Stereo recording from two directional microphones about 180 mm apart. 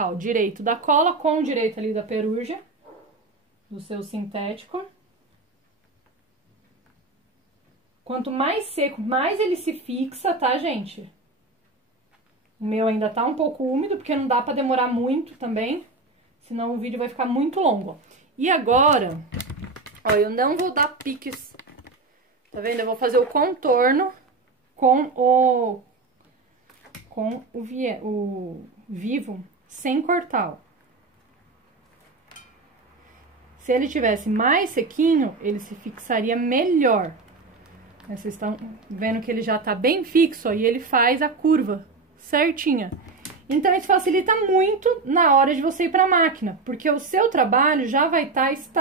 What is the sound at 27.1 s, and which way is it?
Speech, 40° right (ahead or behind).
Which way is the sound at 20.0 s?
55° right (ahead or behind).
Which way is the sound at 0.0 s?
45° right (ahead or behind).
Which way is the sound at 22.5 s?
55° right (ahead or behind).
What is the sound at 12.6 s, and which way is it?
Speech, 35° right (ahead or behind).